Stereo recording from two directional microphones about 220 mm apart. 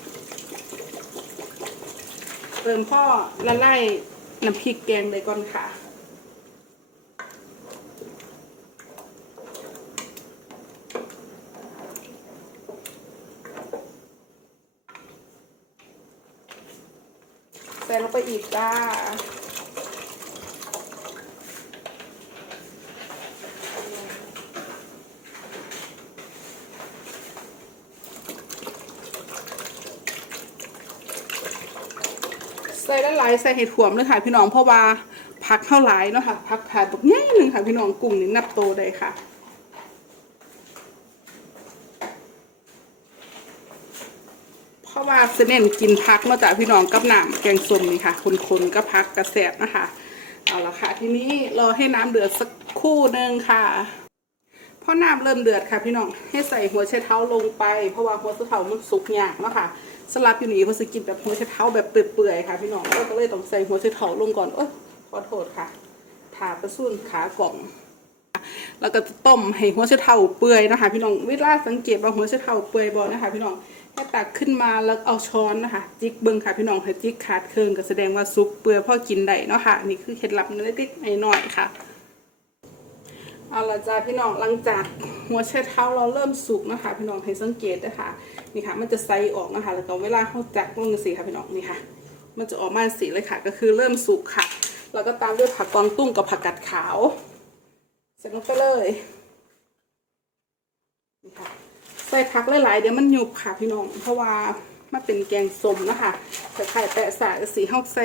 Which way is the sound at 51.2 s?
40° left (ahead or behind).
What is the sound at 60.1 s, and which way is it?
Speech, 40° left (ahead or behind).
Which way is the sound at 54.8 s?
45° left (ahead or behind).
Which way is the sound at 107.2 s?
40° left (ahead or behind).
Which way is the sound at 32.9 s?
25° left (ahead or behind).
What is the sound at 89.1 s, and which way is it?
A woman's voice, 30° left (ahead or behind).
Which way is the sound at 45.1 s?
40° left (ahead or behind).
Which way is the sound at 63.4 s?
35° left (ahead or behind).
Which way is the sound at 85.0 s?
40° left (ahead or behind).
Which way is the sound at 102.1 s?
30° left (ahead or behind).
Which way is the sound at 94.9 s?
30° left (ahead or behind).